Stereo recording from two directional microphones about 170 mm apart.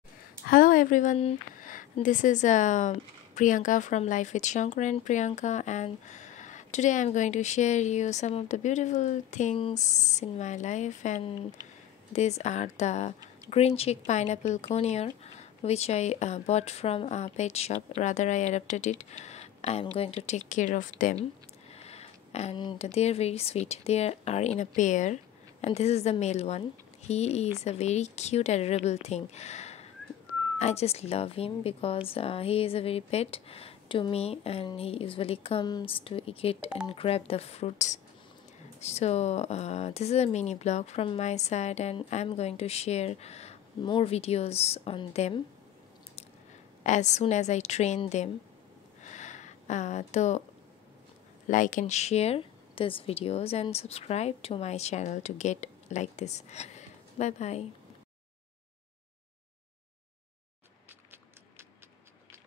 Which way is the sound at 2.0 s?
50° left (ahead or behind).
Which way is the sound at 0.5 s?
55° left (ahead or behind).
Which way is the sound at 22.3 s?
35° left (ahead or behind).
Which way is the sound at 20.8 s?
50° left (ahead or behind).